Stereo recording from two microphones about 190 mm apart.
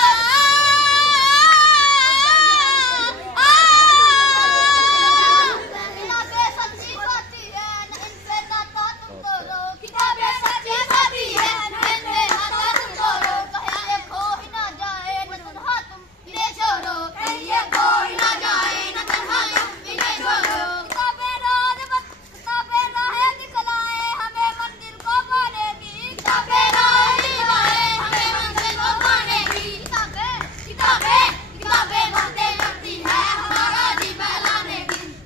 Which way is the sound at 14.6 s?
5° left (ahead or behind).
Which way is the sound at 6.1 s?
10° left (ahead or behind).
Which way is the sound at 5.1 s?
15° left (ahead or behind).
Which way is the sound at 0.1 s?
Centre (ahead or behind).